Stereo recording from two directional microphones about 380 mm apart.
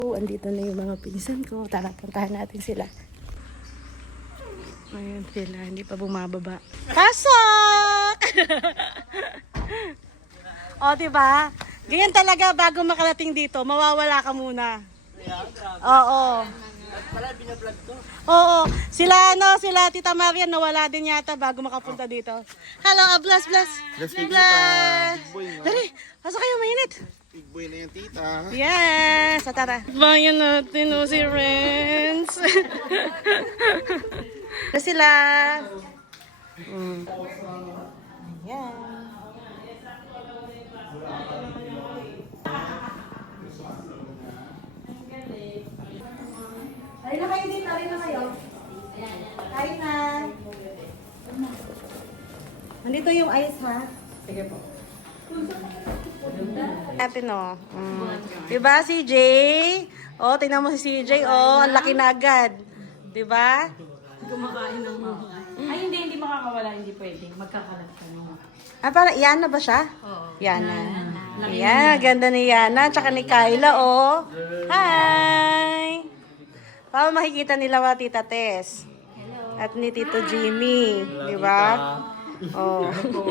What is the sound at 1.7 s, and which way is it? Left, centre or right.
Speech, centre.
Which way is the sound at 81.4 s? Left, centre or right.
Centre.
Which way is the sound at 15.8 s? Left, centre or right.
Centre.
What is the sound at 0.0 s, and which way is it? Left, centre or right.
Speech, centre.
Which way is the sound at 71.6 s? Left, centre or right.
Centre.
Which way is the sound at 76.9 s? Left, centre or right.
Centre.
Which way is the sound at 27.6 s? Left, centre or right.
Right.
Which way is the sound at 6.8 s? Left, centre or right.
Centre.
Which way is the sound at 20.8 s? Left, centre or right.
Centre.